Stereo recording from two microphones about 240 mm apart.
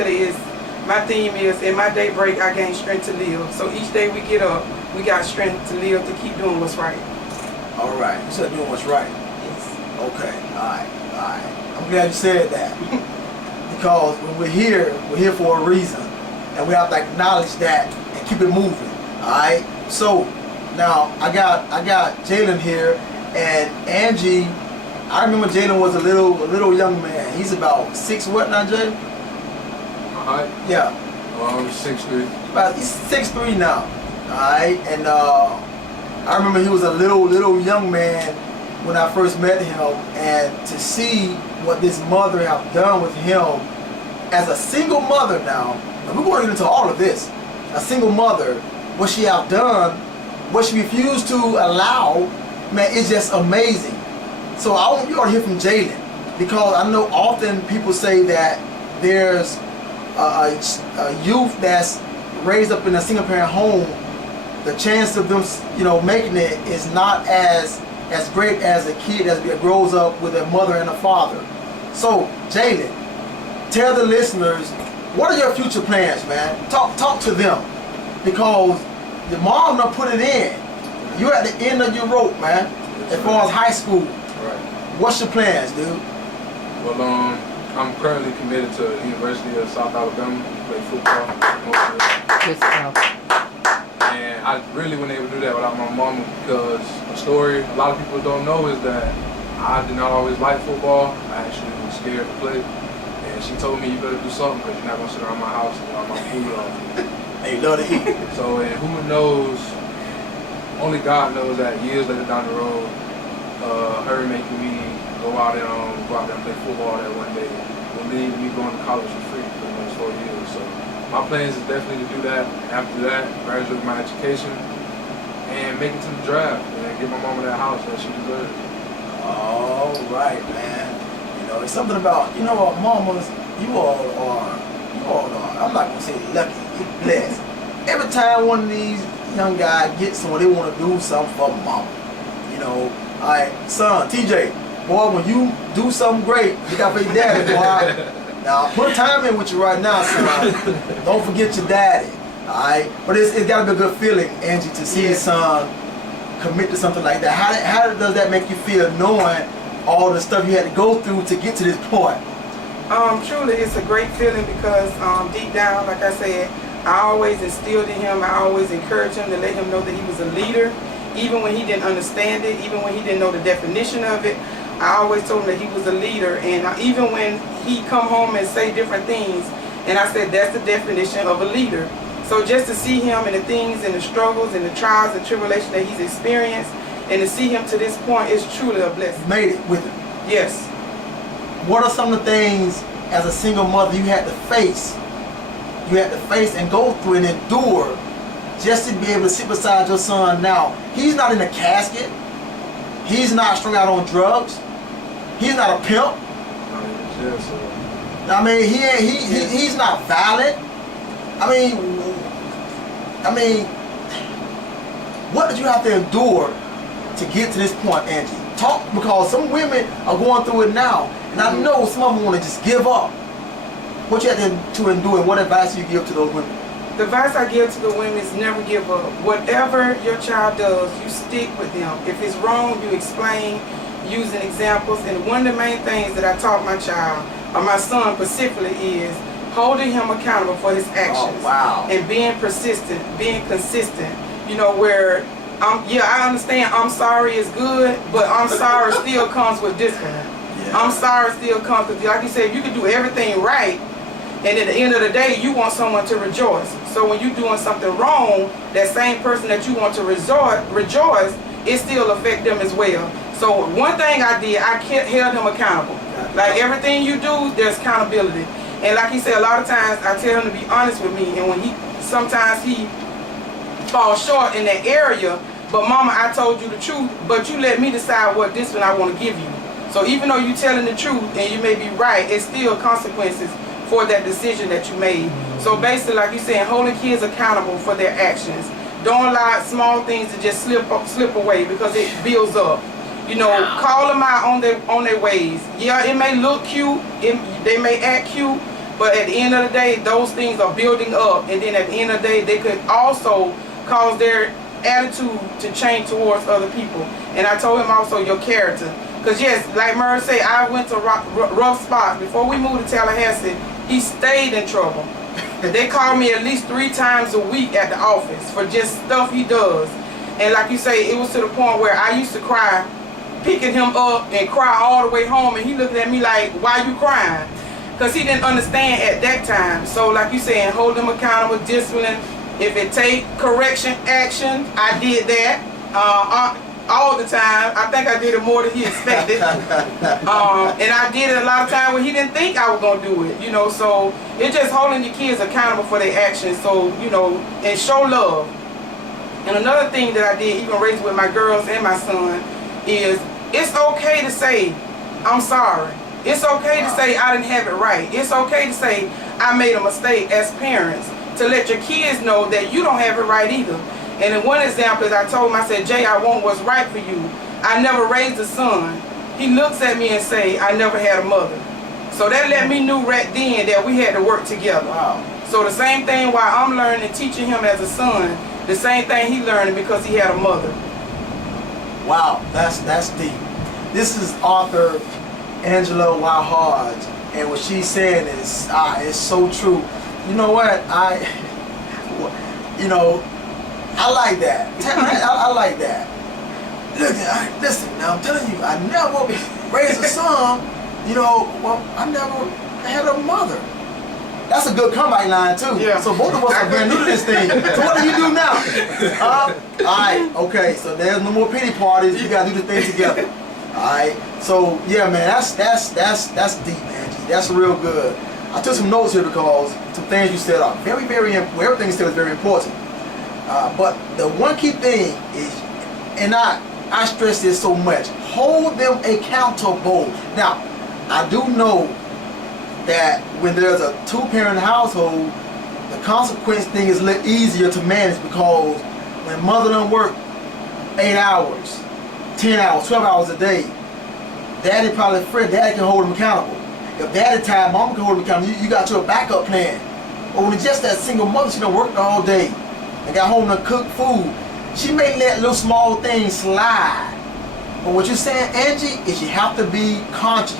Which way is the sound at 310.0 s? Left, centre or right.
Centre.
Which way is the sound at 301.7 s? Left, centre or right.
Centre.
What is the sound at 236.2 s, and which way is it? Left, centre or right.
A woman's voice, centre.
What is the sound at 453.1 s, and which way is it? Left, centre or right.
Speech, centre.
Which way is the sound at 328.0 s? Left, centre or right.
Centre.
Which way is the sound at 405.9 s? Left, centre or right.
Centre.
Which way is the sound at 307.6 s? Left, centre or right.
Centre.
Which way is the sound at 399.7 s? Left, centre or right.
Centre.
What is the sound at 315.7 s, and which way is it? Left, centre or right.
A woman's voice, centre.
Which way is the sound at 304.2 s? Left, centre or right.
Centre.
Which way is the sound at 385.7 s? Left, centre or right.
Centre.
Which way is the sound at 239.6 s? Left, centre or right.
Centre.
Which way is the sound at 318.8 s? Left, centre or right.
Centre.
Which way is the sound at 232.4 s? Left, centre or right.
Centre.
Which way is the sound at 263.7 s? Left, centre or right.
Centre.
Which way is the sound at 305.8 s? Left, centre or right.
Centre.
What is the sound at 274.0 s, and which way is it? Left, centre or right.
A woman's voice, centre.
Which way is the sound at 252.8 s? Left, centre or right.
Centre.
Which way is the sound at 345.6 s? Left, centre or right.
Centre.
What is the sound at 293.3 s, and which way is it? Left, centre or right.
Speech, centre.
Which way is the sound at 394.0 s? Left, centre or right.
Centre.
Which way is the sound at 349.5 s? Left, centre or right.
Centre.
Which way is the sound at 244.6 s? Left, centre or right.
Centre.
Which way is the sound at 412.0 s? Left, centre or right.
Centre.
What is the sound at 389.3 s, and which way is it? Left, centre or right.
Speech, centre.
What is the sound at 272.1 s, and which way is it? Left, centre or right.
A woman's voice, centre.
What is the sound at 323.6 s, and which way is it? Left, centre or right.
Speech, centre.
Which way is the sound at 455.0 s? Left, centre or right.
Centre.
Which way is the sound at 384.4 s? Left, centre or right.
Centre.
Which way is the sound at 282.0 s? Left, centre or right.
Centre.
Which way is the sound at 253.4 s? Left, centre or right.
Centre.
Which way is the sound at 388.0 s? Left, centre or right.
Centre.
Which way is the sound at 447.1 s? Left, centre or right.
Centre.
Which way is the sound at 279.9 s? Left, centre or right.
Centre.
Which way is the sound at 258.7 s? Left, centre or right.
Centre.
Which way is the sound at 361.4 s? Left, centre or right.
Centre.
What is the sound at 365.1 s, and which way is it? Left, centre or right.
Speech, centre.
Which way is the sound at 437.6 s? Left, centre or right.
Centre.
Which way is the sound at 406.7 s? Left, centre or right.
Centre.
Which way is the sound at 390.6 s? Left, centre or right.
Centre.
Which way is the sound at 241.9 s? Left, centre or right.
Centre.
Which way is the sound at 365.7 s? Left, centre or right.
Centre.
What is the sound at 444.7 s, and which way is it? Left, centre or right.
Speech, centre.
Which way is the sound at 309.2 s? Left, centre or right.
Centre.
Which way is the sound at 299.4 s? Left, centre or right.
Centre.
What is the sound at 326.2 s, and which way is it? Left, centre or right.
Speech, centre.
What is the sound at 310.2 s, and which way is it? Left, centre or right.
A woman's voice, centre.